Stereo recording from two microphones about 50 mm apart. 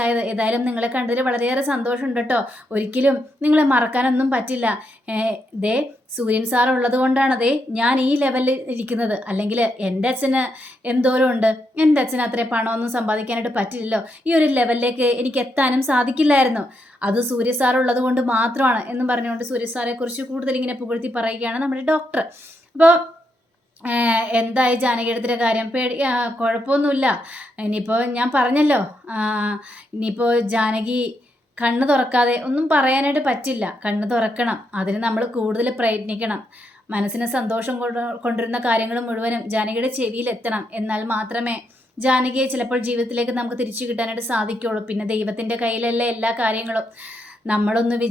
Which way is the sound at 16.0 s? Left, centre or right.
Right.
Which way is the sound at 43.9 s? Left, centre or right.
Right.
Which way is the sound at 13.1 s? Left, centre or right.
Right.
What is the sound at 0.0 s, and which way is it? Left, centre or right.
A woman's voice, right.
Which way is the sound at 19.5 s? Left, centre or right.
Right.